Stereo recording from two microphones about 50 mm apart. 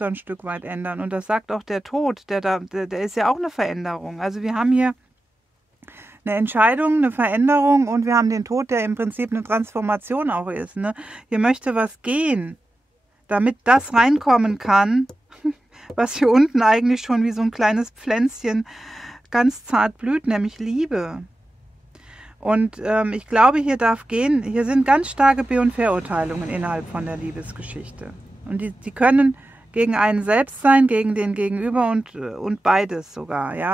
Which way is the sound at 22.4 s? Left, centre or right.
Right.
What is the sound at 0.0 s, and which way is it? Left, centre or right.
Speech, right.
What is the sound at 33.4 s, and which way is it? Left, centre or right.
Speech, right.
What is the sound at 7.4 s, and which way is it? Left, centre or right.
Speech, right.